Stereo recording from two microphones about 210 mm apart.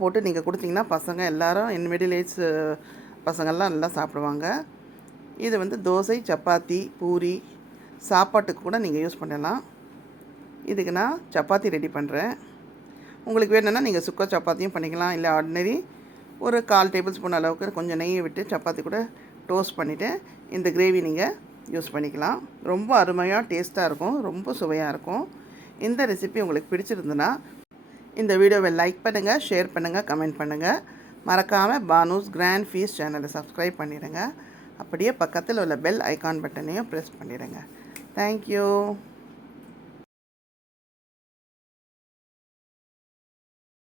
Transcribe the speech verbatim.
போட்டு நீங்கள் கொடுத்தீங்கன்னா பசங்க எல்லாரும் என் மிடில் ஏஜ் பசங்கள்லாம் நல்லா சாப்பிடுவாங்க. இது வந்து தோசை, சப்பாத்தி, பூரி, சாப்பாட்டுக்கு கூட நீங்கள் யூஸ் பண்ணலாம். இதுக்கு நான் சப்பாத்தி ரெடி பண்ணுறேன். உங்களுக்கு வேணும்னா நீங்கள் சுக்கா சப்பாத்தியும் பண்ணிக்கலாம். இல்லை ஆர்டினரி ஒரு கால் டேபிள் ஸ்பூன் அளவுக்கு கொஞ்சம் நெய்யை விட்டு சப்பாத்தி கூட டோஸ்ட் பண்ணிவிட்டு இந்த கிரேவி நீங்கள் யூஸ் பண்ணிக்கலாம். ரொம்ப அருமையாக டேஸ்ட்டாக இருக்கும், ரொம்ப சுவையாக இருக்கும். இந்த ரெசிபி உங்களுக்கு பிடிச்சிருந்துன்னா இந்த வீடியோவை லைக் பண்ணுங்கள், ஷேர் பண்ணுங்கள், கமெண்ட் பண்ணுங்கள். மறக்காமல் பானுஸ் கிராண்ட் ஃபீஸ்ட் சேனலை சப்ஸ்கிரைப் பண்ணிடுங்க. அப்படியே பக்கத்தில் உள்ள பெல் ஐகான் பட்டனையும் ப்ரெஸ் பண்ணிடுங்க. தேங்க்யூ.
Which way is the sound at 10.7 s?
10° right (ahead or behind).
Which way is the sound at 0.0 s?
10° right (ahead or behind).